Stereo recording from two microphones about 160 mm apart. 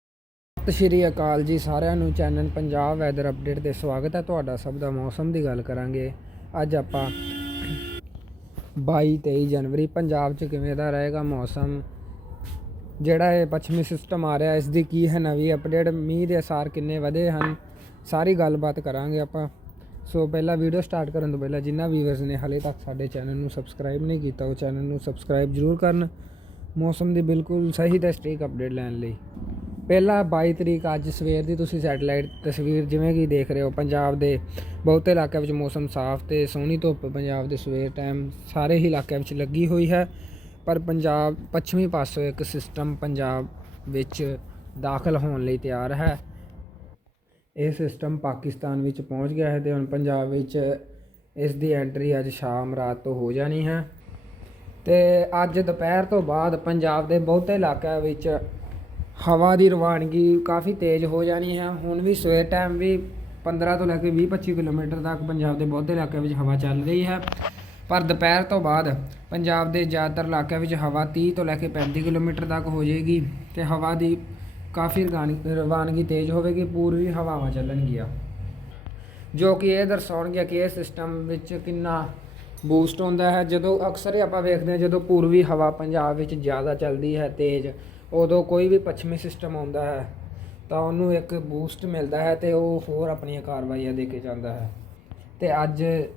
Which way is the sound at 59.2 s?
25° right (ahead or behind).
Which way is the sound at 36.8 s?
25° right (ahead or behind).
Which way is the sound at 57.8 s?
10° right (ahead or behind).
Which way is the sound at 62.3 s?
20° right (ahead or behind).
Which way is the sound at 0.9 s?
25° right (ahead or behind).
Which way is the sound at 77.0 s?
5° right (ahead or behind).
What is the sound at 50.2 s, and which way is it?
Speech, 30° right (ahead or behind).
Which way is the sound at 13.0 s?
10° right (ahead or behind).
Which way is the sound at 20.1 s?
15° right (ahead or behind).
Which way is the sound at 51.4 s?
10° right (ahead or behind).